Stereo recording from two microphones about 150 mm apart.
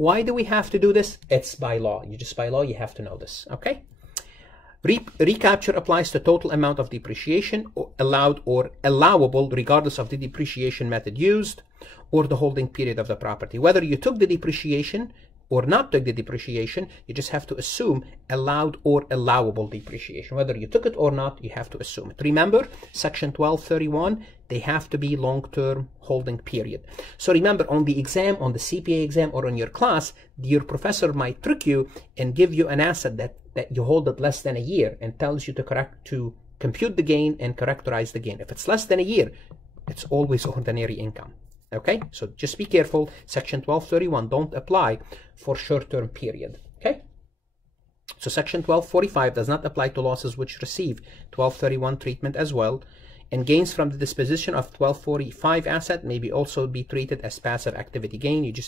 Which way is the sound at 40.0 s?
10° right (ahead or behind).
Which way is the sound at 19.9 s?
50° right (ahead or behind).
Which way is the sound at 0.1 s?
10° right (ahead or behind).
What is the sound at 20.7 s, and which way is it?
Speech, 10° right (ahead or behind).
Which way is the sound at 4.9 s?
10° right (ahead or behind).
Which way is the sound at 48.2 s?
10° right (ahead or behind).